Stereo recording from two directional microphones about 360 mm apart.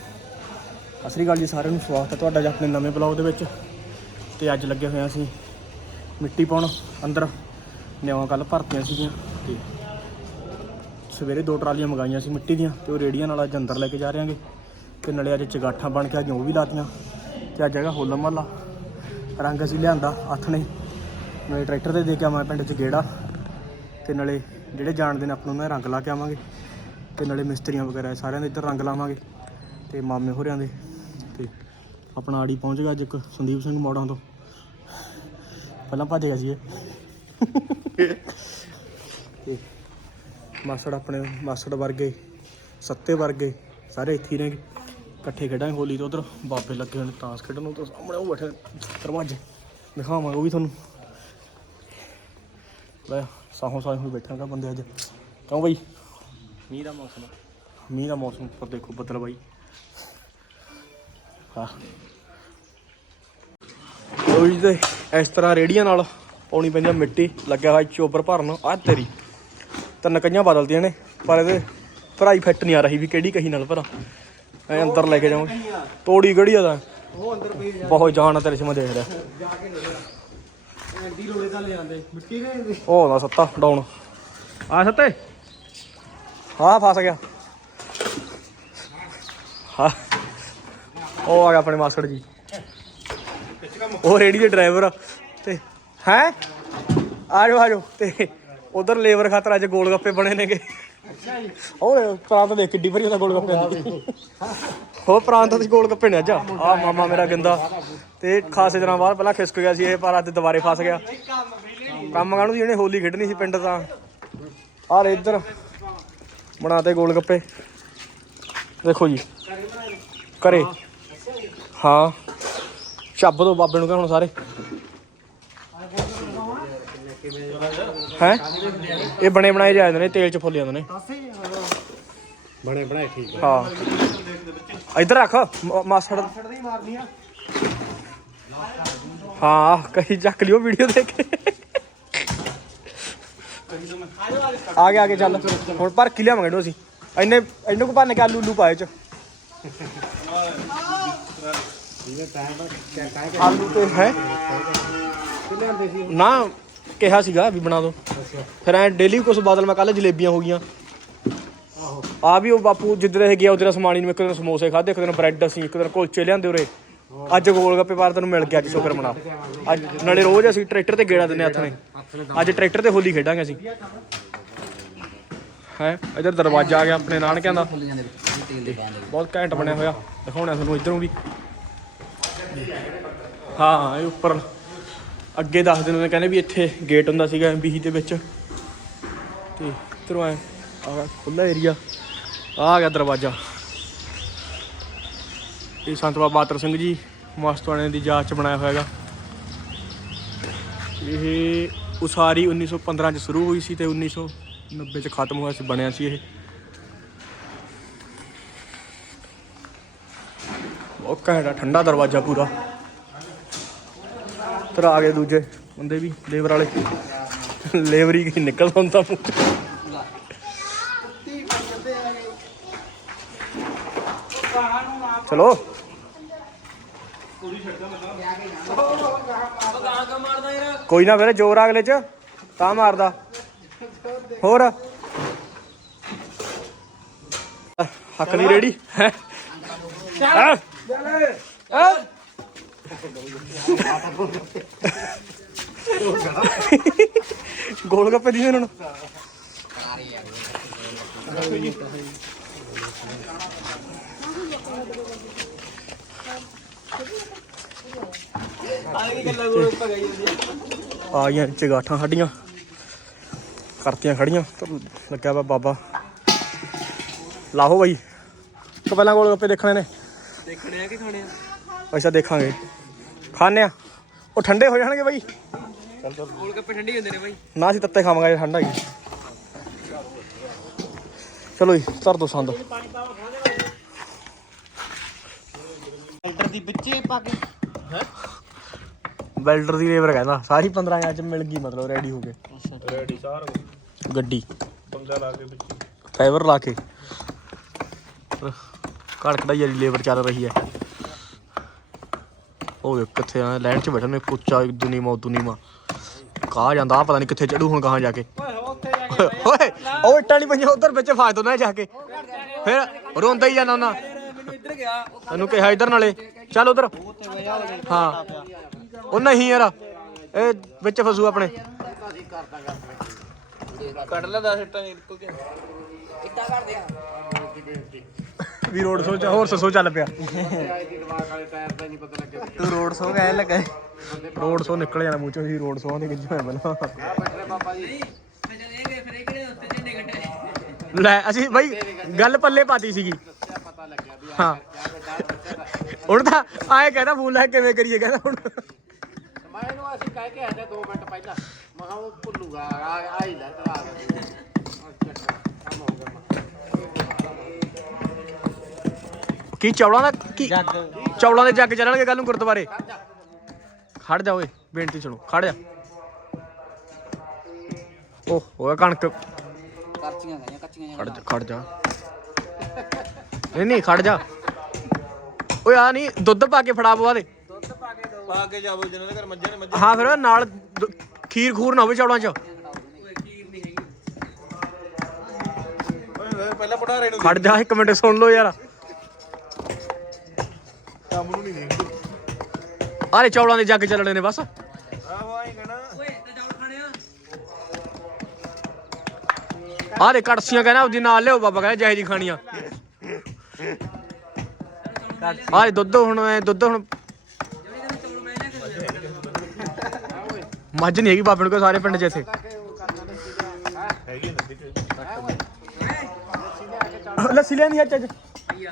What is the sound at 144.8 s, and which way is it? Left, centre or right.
A man's voice, centre.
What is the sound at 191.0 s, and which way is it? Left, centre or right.
Speech, centre.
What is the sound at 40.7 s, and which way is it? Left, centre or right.
A man's voice, centre.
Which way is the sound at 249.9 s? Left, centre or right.
Centre.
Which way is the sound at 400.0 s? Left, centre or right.
Centre.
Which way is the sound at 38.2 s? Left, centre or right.
Centre.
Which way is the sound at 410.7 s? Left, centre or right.
Centre.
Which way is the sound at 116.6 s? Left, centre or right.
Centre.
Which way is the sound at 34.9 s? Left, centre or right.
Centre.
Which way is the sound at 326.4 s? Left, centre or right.
Centre.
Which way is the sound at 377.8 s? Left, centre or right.
Centre.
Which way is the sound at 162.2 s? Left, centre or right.
Centre.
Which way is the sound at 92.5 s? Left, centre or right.
Centre.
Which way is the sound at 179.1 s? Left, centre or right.
Centre.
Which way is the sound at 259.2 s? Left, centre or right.
Centre.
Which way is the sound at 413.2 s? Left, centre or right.
Centre.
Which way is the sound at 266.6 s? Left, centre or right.
Centre.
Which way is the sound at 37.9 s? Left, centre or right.
Centre.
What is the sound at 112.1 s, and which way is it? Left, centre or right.
Speech, centre.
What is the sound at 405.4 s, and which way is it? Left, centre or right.
Speech, centre.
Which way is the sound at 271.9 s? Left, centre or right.
Centre.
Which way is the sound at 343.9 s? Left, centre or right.
Centre.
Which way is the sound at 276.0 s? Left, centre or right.
Left.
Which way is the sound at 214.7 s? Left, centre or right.
Centre.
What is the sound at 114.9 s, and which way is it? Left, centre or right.
Speech, centre.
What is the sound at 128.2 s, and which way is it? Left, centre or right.
A man's voice, centre.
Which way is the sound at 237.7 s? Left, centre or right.
Centre.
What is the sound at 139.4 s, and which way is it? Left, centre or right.
A man's voice, centre.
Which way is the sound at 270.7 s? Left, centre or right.
Left.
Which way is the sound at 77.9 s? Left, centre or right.
Centre.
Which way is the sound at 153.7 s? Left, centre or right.
Centre.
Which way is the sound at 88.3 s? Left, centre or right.
Centre.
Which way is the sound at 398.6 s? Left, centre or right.
Centre.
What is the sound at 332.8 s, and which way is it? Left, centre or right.
Speech, centre.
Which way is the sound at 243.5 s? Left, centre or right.
Centre.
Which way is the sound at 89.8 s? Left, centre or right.
Centre.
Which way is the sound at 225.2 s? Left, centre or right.
Centre.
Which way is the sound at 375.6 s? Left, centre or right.
Centre.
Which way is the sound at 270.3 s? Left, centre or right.
Centre.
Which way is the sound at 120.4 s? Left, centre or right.
Centre.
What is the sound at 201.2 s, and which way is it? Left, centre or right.
Speech, centre.